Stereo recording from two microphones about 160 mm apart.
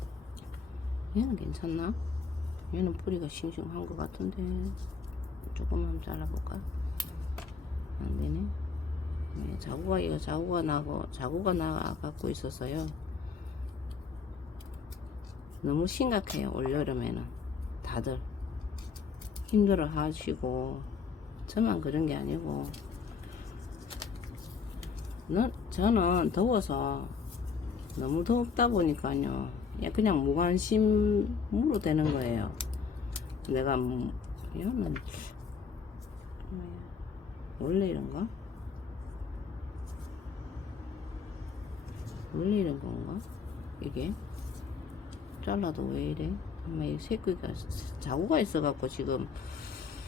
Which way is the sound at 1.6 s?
70° left (ahead or behind).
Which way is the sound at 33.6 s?
55° left (ahead or behind).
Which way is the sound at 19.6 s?
65° left (ahead or behind).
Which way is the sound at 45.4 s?
60° left (ahead or behind).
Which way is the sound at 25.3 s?
55° left (ahead or behind).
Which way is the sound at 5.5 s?
65° left (ahead or behind).